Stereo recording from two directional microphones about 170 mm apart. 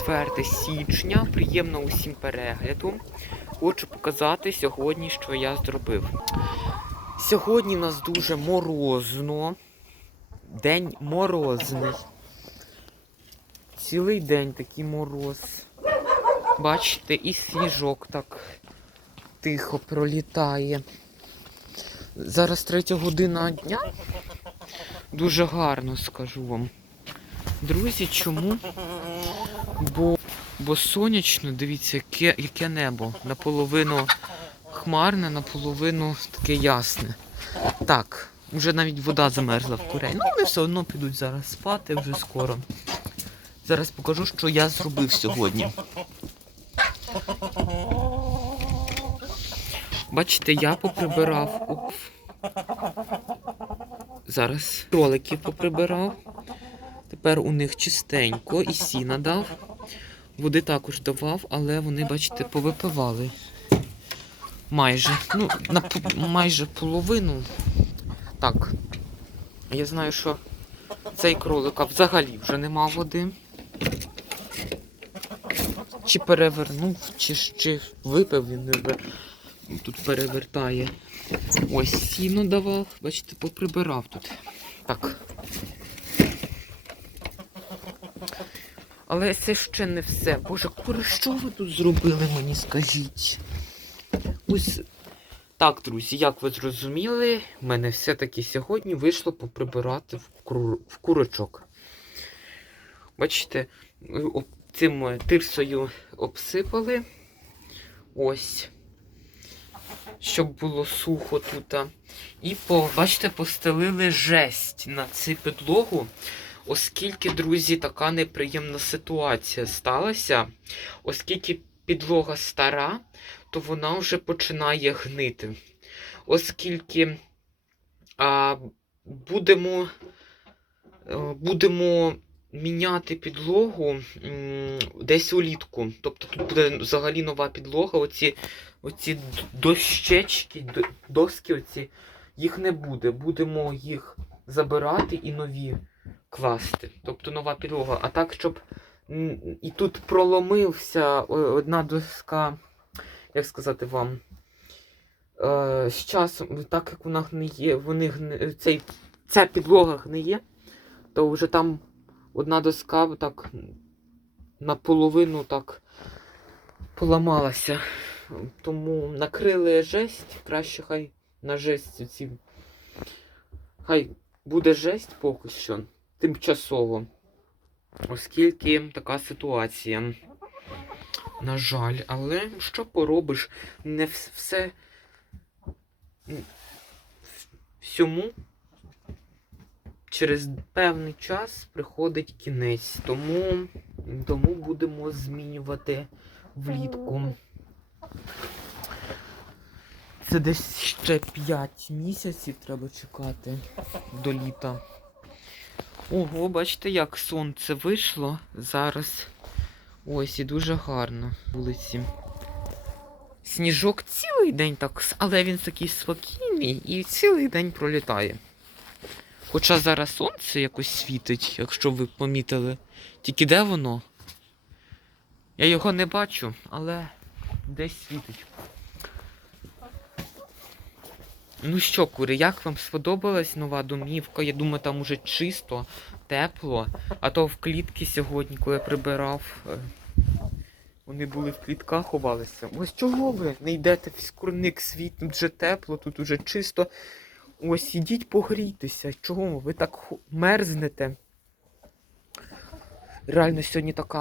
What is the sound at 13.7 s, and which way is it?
Speech, 15° right (ahead or behind).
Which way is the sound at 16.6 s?
5° right (ahead or behind).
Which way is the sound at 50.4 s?
10° right (ahead or behind).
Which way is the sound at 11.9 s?
20° right (ahead or behind).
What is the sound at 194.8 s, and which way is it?
Speech, 15° right (ahead or behind).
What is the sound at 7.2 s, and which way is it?
Speech, 15° right (ahead or behind).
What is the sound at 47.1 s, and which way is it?
Chicken, 25° right (ahead or behind).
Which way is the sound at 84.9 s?
20° right (ahead or behind).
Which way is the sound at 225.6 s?
15° right (ahead or behind).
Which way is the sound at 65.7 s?
20° right (ahead or behind).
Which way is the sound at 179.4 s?
20° right (ahead or behind).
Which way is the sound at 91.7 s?
45° right (ahead or behind).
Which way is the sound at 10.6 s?
10° right (ahead or behind).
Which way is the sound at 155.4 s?
20° right (ahead or behind).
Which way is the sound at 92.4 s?
25° right (ahead or behind).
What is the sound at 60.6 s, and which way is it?
Speech, 60° left (ahead or behind).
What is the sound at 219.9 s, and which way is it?
Speech, 10° right (ahead or behind).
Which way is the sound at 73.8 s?
75° right (ahead or behind).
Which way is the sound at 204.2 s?
5° left (ahead or behind).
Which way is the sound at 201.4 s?
10° left (ahead or behind).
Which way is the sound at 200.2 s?
15° right (ahead or behind).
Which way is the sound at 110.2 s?
Centre (ahead or behind).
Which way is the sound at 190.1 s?
10° right (ahead or behind).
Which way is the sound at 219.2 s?
15° right (ahead or behind).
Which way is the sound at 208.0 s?
10° right (ahead or behind).